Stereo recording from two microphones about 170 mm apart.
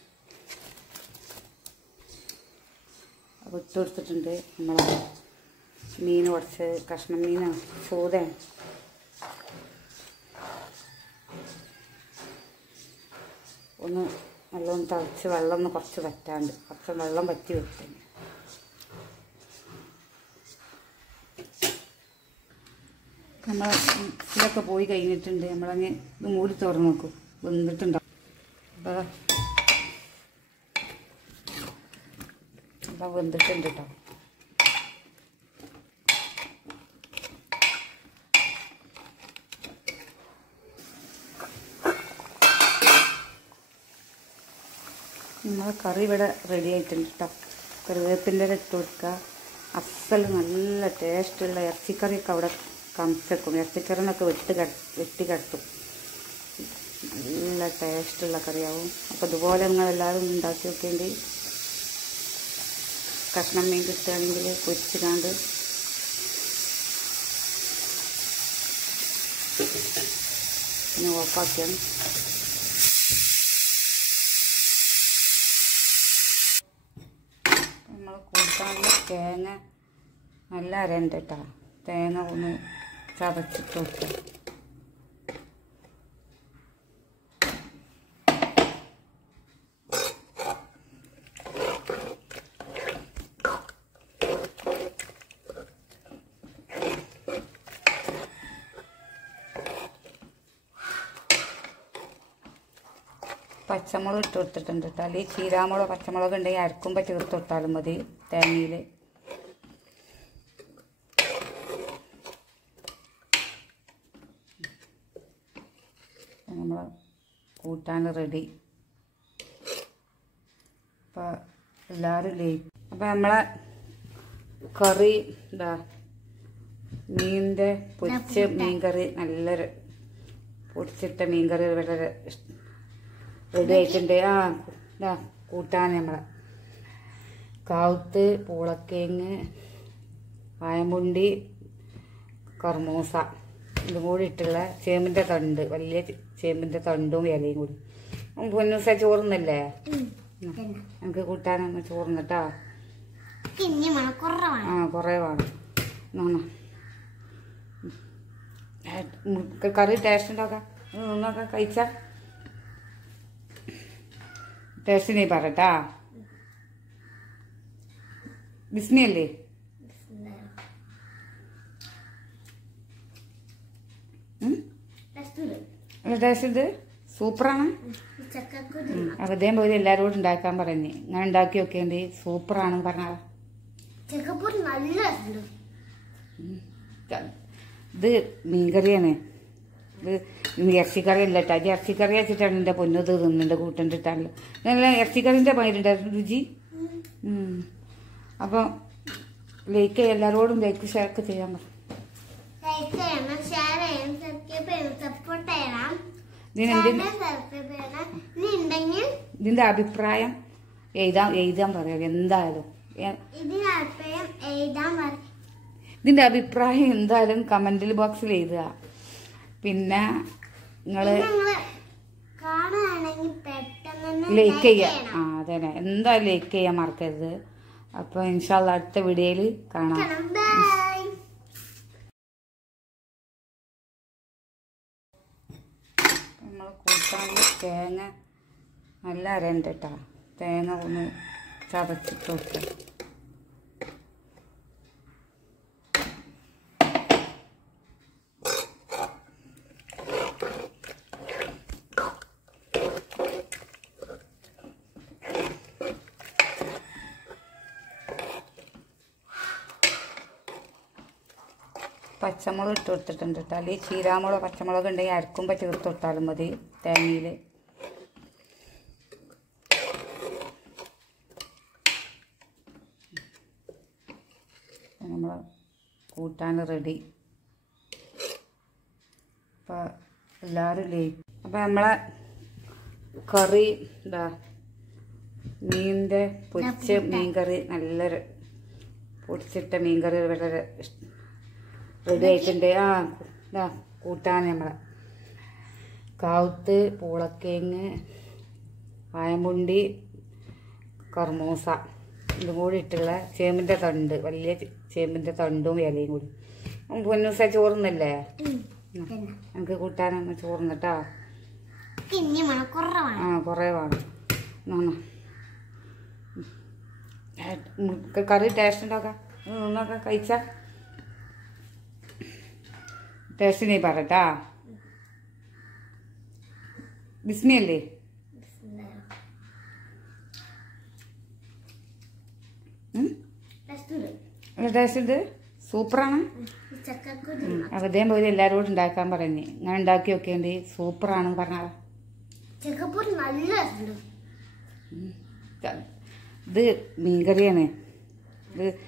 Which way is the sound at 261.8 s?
Centre (ahead or behind).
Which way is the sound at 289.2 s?
5° right (ahead or behind).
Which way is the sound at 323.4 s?
10° right (ahead or behind).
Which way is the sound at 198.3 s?
5° right (ahead or behind).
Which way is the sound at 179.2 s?
5° right (ahead or behind).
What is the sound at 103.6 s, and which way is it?
Speech, centre (ahead or behind).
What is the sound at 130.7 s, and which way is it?
A woman's voice, 5° right (ahead or behind).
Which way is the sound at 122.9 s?
5° right (ahead or behind).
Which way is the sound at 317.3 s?
5° right (ahead or behind).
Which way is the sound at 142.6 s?
10° right (ahead or behind).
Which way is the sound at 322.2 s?
10° right (ahead or behind).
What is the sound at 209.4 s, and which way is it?
A woman's voice, 5° right (ahead or behind).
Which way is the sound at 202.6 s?
Centre (ahead or behind).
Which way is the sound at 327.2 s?
10° right (ahead or behind).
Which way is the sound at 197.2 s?
10° right (ahead or behind).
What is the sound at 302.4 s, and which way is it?
A woman's voice, 10° right (ahead or behind).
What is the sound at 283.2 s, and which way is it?
Speech, centre (ahead or behind).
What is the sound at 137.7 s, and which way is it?
A woman's voice, 5° right (ahead or behind).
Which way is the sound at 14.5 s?
5° right (ahead or behind).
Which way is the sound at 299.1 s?
5° right (ahead or behind).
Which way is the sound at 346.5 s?
15° right (ahead or behind).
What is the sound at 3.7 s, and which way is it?
Speech, 10° right (ahead or behind).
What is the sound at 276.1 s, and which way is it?
Speech, 5° right (ahead or behind).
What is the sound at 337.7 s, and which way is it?
A woman's voice, 5° right (ahead or behind).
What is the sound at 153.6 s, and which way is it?
A child's voice, 30° right (ahead or behind).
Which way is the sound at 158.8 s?
5° right (ahead or behind).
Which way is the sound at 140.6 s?
5° right (ahead or behind).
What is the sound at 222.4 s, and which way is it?
Child singing, 5° right (ahead or behind).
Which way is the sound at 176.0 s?
15° right (ahead or behind).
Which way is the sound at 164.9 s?
10° right (ahead or behind).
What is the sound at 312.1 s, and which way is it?
A child's voice, 30° right (ahead or behind).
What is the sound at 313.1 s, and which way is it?
Speech, 10° right (ahead or behind).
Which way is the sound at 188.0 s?
15° right (ahead or behind).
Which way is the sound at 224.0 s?
5° right (ahead or behind).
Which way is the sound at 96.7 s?
Centre (ahead or behind).